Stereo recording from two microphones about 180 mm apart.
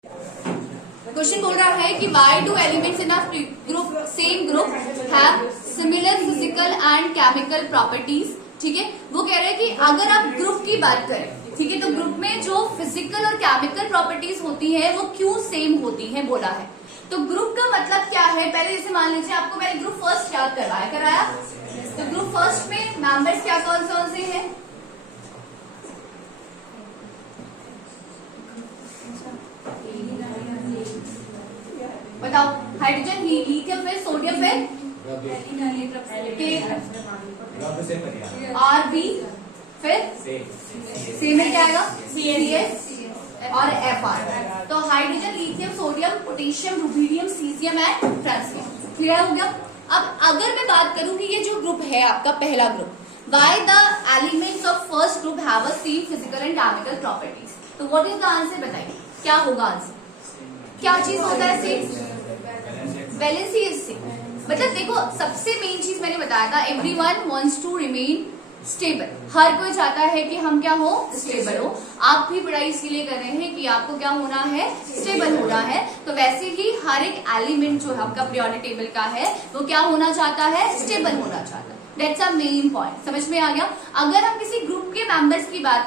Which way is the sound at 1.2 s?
25° left (ahead or behind).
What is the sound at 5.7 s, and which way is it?
A woman's voice, 25° left (ahead or behind).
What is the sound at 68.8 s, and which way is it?
A woman's voice, 5° left (ahead or behind).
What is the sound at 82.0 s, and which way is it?
A woman's voice, centre (ahead or behind).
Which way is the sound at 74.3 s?
Centre (ahead or behind).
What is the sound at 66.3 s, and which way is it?
A woman's voice, centre (ahead or behind).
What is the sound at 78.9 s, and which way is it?
A woman's voice, centre (ahead or behind).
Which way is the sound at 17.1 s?
10° left (ahead or behind).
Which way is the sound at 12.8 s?
Centre (ahead or behind).